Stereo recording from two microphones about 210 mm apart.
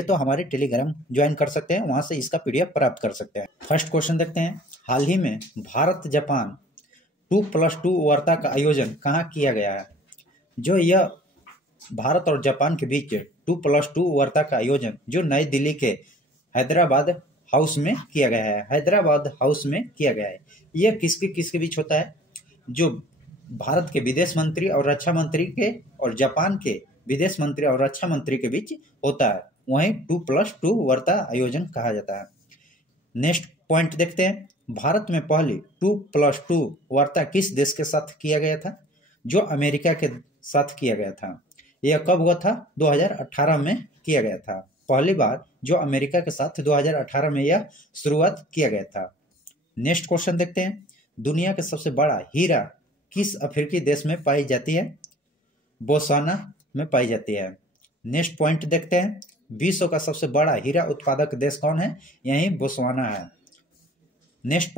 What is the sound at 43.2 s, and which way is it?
Speech, 40° left (ahead or behind).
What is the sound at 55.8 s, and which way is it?
Speech, 40° left (ahead or behind).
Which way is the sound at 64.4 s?
40° left (ahead or behind).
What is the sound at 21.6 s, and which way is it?
Speech, 40° left (ahead or behind).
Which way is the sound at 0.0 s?
35° left (ahead or behind).